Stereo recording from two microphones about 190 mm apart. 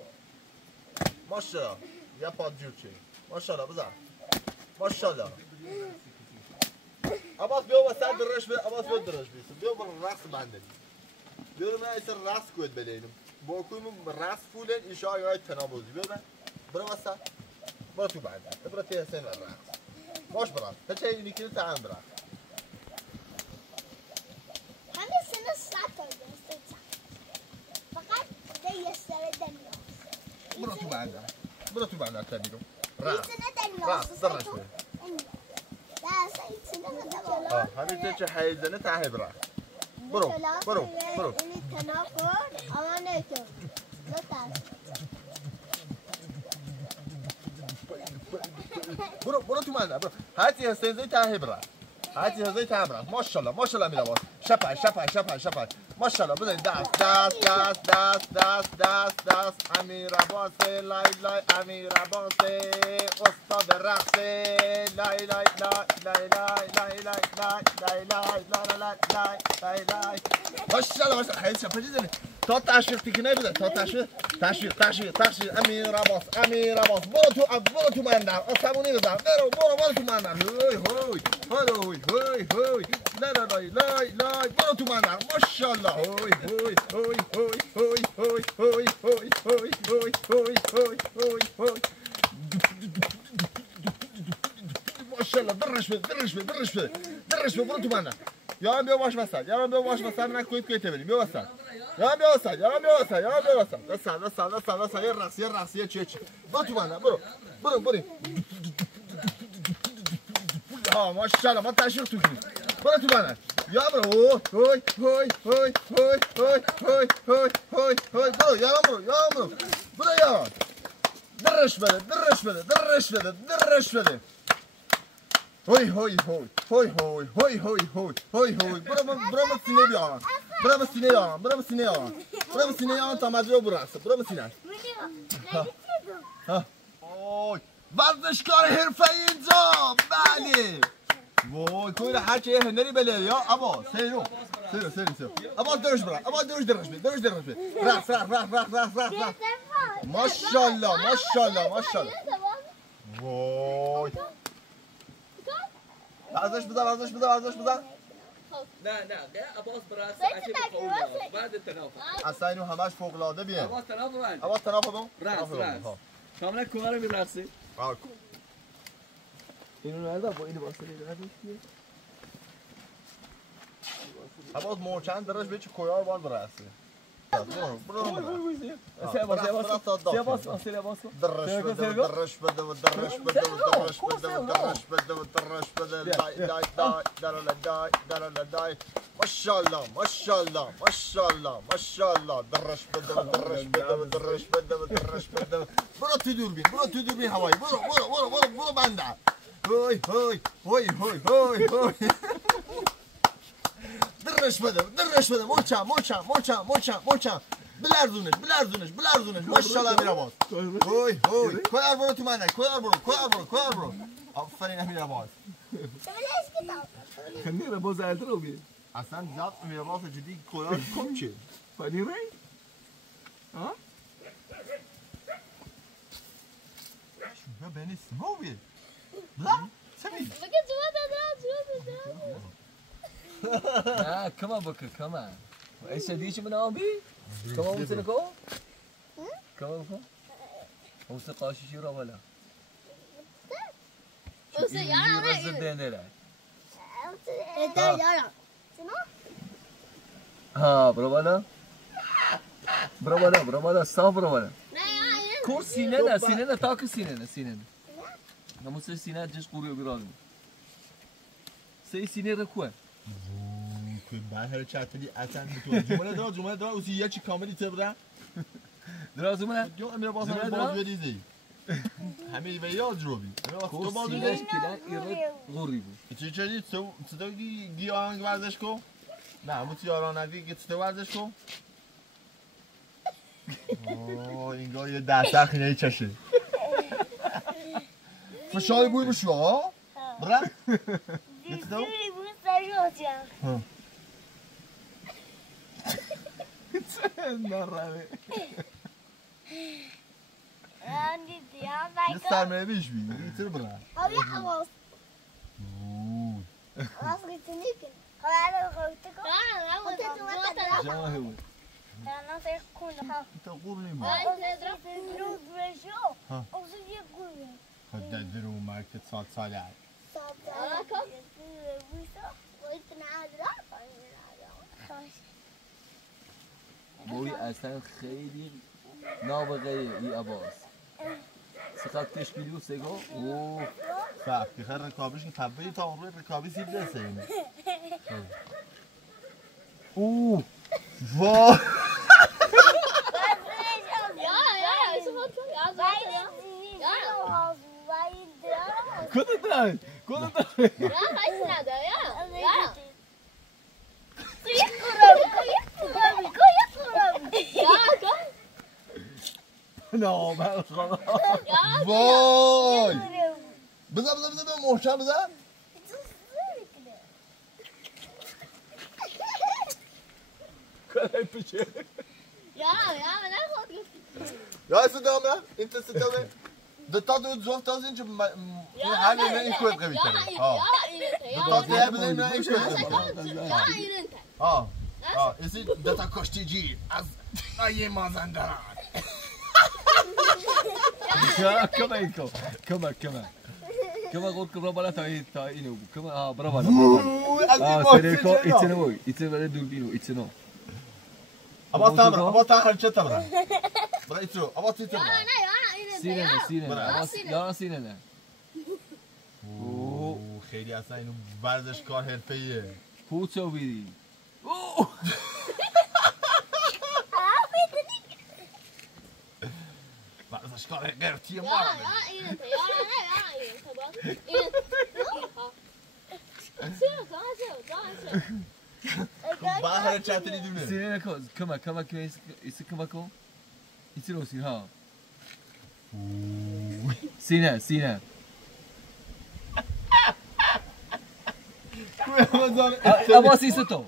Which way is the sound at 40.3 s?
30° right (ahead or behind).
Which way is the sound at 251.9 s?
50° right (ahead or behind).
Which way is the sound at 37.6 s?
10° right (ahead or behind).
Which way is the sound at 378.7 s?
35° right (ahead or behind).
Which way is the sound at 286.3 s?
20° left (ahead or behind).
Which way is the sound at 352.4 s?
35° right (ahead or behind).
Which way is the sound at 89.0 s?
20° right (ahead or behind).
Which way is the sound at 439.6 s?
35° right (ahead or behind).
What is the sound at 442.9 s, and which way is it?
Speech, 10° right (ahead or behind).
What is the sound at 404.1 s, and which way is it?
A man's voice, 35° right (ahead or behind).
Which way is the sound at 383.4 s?
40° right (ahead or behind).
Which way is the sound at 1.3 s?
15° right (ahead or behind).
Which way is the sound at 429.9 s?
40° right (ahead or behind).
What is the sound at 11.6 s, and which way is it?
A man's voice, 30° left (ahead or behind).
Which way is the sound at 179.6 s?
15° right (ahead or behind).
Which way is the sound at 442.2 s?
40° right (ahead or behind).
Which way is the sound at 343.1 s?
5° right (ahead or behind).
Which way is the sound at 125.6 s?
10° right (ahead or behind).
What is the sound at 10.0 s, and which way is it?
A man's voice, 25° left (ahead or behind).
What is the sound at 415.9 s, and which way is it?
Chicken, 25° right (ahead or behind).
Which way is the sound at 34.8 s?
Centre (ahead or behind).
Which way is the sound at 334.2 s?
15° right (ahead or behind).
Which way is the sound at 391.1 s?
45° right (ahead or behind).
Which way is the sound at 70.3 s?
10° right (ahead or behind).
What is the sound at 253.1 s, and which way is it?
Speech, 55° right (ahead or behind).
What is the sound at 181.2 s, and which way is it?
Speech, 10° right (ahead or behind).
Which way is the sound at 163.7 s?
65° right (ahead or behind).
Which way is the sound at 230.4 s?
30° right (ahead or behind).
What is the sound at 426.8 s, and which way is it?
Speech, 40° right (ahead or behind).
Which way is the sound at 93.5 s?
20° right (ahead or behind).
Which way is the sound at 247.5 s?
65° right (ahead or behind).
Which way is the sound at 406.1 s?
50° right (ahead or behind).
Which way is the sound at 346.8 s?
45° right (ahead or behind).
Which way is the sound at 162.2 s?
15° right (ahead or behind).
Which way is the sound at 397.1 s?
40° right (ahead or behind).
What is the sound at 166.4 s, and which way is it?
Speech, 50° right (ahead or behind).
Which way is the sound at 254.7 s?
65° right (ahead or behind).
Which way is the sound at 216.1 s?
15° left (ahead or behind).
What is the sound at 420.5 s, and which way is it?
Speech, 25° right (ahead or behind).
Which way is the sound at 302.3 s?
15° right (ahead or behind).